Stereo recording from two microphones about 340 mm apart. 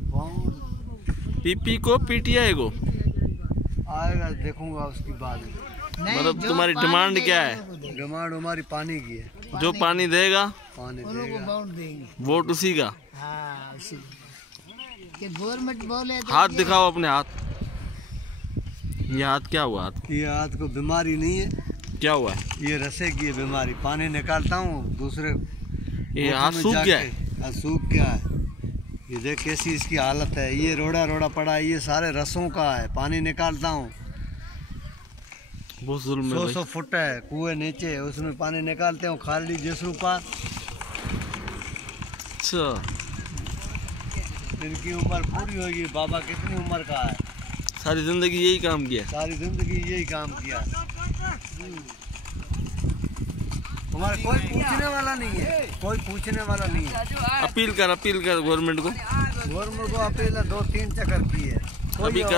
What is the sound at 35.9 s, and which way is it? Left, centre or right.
Speech, centre.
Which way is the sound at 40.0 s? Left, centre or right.
Centre.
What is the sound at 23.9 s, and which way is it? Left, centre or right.
Speech, centre.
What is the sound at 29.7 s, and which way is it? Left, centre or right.
Speech, centre.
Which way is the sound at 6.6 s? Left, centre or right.
Centre.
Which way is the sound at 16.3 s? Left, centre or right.
Centre.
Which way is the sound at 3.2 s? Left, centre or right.
Right.